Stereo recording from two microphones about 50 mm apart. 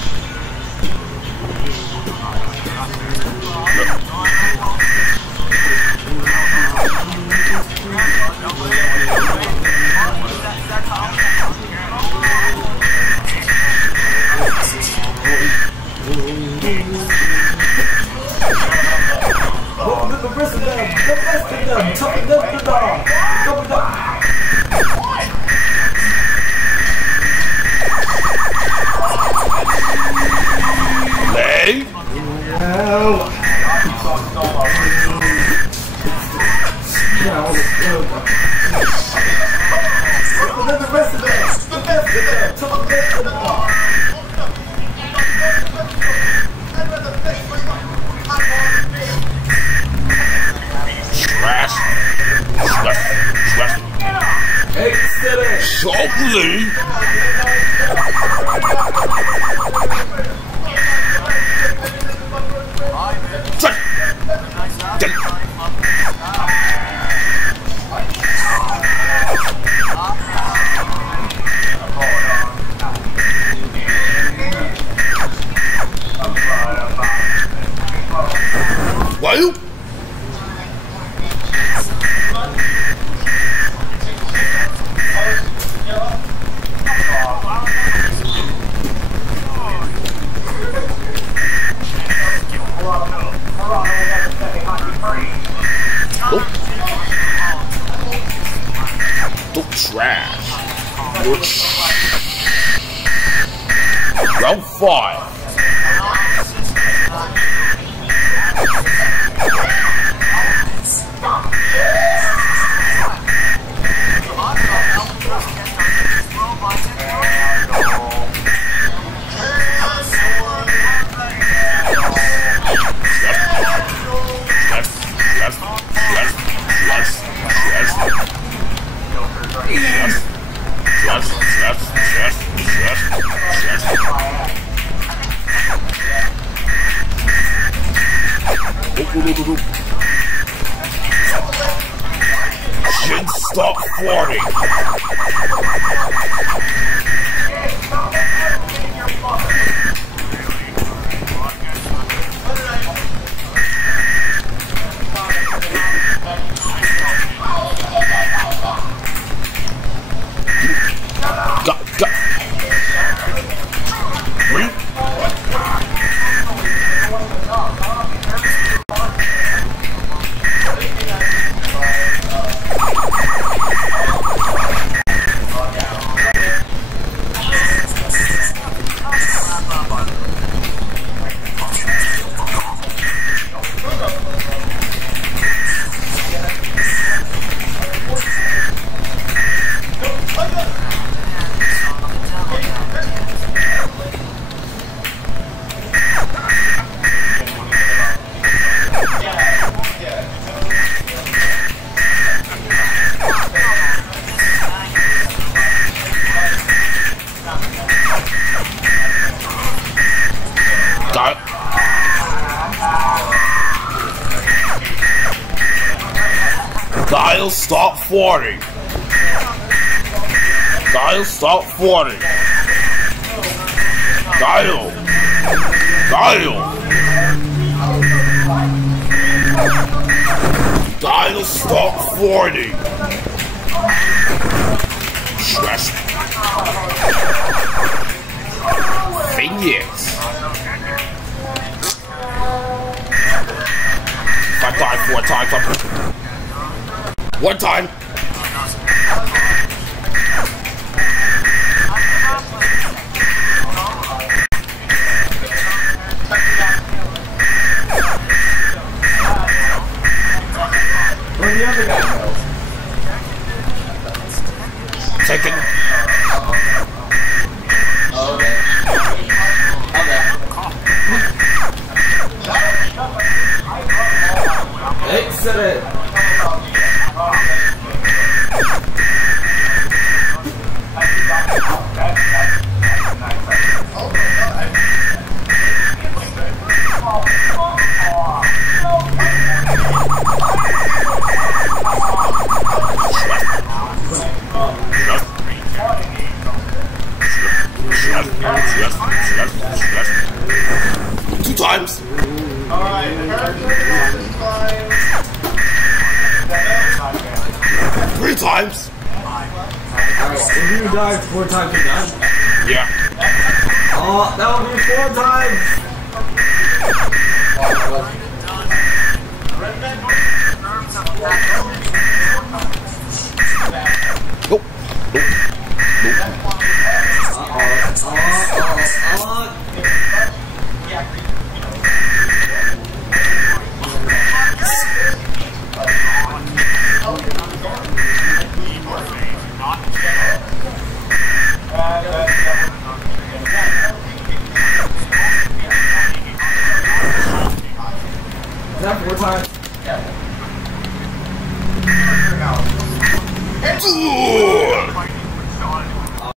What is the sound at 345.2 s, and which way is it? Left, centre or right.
Crow, centre.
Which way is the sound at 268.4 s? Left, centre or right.
Centre.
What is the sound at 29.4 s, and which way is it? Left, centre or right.
Music, centre.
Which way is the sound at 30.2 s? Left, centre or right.
Centre.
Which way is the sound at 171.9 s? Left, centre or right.
Centre.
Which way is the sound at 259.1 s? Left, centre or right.
Centre.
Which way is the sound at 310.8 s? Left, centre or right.
Left.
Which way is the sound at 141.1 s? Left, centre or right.
Centre.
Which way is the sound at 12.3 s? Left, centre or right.
Centre.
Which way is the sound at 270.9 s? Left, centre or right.
Centre.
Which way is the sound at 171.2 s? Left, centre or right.
Centre.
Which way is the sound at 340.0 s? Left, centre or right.
Centre.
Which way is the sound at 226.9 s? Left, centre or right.
Centre.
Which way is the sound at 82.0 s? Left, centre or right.
Centre.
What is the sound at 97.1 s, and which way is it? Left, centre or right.
Music, centre.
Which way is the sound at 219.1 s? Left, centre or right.
Centre.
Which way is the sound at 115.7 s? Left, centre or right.
Centre.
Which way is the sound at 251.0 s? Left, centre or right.
Centre.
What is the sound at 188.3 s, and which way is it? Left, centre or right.
Crow, centre.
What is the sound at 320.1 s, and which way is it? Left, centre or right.
Crow, centre.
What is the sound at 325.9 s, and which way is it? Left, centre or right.
Crow, centre.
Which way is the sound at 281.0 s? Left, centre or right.
Centre.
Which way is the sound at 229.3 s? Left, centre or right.
Centre.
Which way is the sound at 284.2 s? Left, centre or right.
Centre.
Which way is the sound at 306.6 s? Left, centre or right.
Centre.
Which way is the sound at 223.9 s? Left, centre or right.
Centre.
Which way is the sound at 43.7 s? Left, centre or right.
Centre.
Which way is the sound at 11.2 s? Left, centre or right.
Right.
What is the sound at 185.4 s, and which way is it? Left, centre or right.
Crow, right.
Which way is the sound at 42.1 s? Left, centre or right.
Centre.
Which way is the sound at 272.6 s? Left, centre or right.
Centre.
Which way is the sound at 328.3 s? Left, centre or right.
Centre.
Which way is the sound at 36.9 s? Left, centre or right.
Centre.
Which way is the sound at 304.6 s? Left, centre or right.
Centre.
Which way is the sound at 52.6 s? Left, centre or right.
Centre.